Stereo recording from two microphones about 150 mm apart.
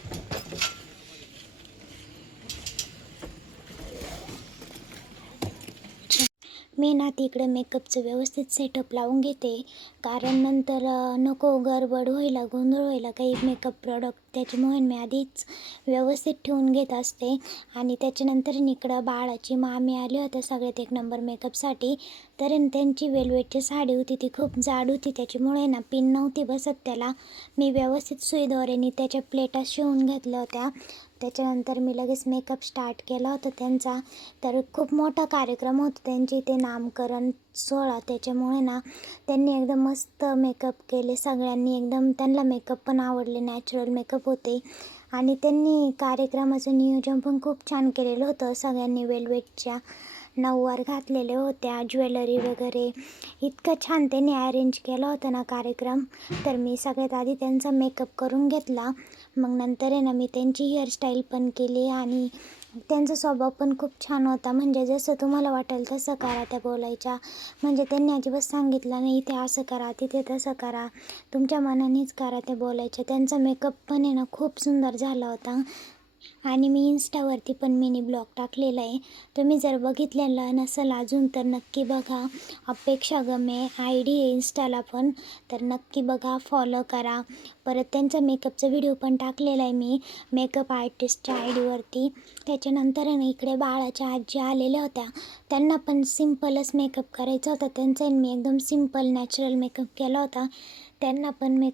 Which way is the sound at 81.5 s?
40° right (ahead or behind).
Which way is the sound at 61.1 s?
30° right (ahead or behind).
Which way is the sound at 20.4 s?
35° right (ahead or behind).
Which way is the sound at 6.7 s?
40° right (ahead or behind).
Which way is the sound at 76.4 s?
40° right (ahead or behind).